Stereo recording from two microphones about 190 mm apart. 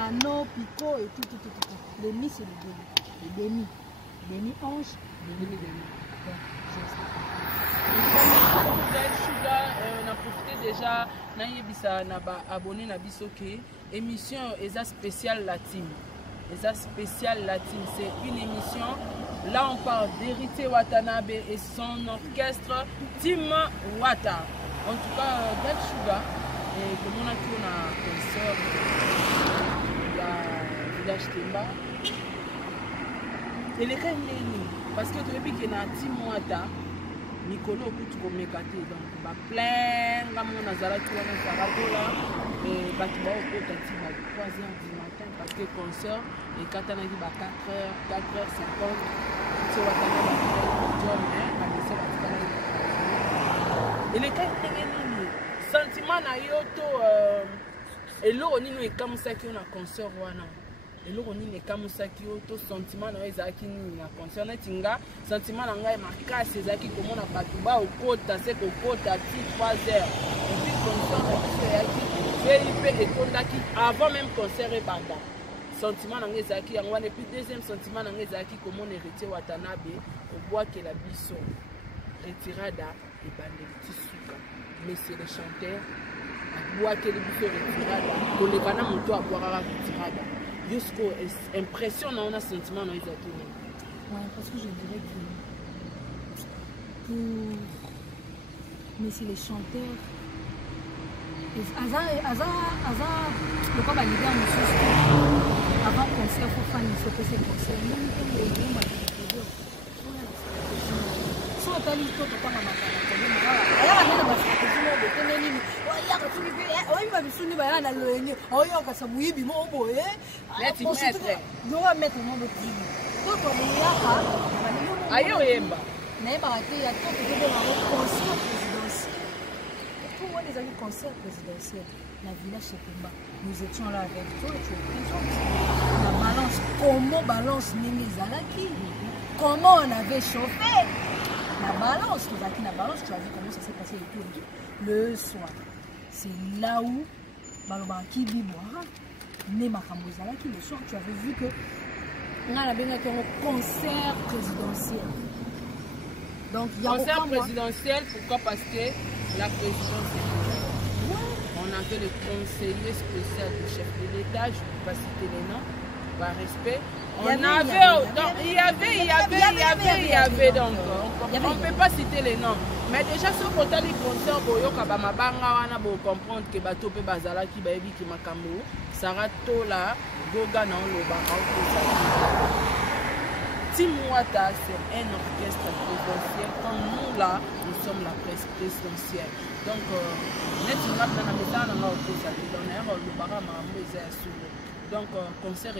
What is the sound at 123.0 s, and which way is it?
Speech, 55° left (ahead or behind).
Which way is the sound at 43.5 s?
50° right (ahead or behind).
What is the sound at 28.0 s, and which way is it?
Speech, 50° left (ahead or behind).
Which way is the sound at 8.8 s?
40° right (ahead or behind).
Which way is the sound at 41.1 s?
50° left (ahead or behind).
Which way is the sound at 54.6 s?
45° right (ahead or behind).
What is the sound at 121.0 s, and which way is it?
Speech, centre (ahead or behind).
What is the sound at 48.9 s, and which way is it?
Speech, 50° left (ahead or behind).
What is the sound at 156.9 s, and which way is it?
Speech, centre (ahead or behind).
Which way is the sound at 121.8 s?
10° left (ahead or behind).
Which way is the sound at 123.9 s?
20° left (ahead or behind).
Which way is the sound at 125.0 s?
5° left (ahead or behind).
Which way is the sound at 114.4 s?
40° right (ahead or behind).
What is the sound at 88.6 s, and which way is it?
Speech, 5° right (ahead or behind).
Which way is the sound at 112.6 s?
55° left (ahead or behind).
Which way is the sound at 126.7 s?
50° left (ahead or behind).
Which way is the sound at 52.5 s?
50° left (ahead or behind).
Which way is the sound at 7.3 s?
55° left (ahead or behind).